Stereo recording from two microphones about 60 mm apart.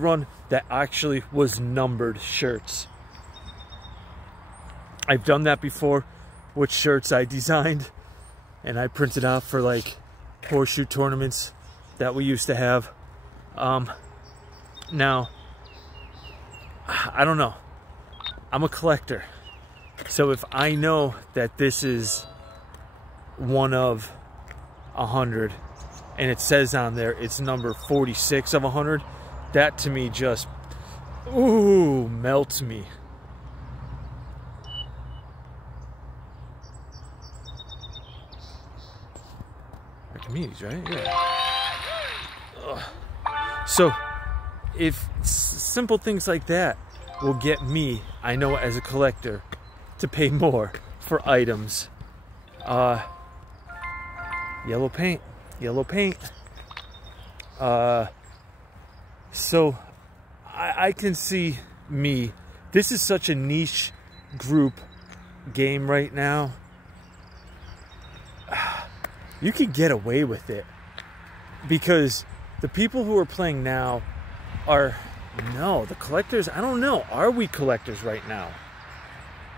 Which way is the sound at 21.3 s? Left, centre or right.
Right.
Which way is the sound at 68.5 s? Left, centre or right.
Right.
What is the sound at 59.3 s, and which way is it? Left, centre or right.
Speech, right.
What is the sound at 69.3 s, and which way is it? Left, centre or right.
Speech, right.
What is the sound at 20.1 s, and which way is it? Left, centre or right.
Speech, right.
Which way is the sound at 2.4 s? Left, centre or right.
Centre.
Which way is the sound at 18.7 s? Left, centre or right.
Right.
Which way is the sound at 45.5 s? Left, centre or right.
Right.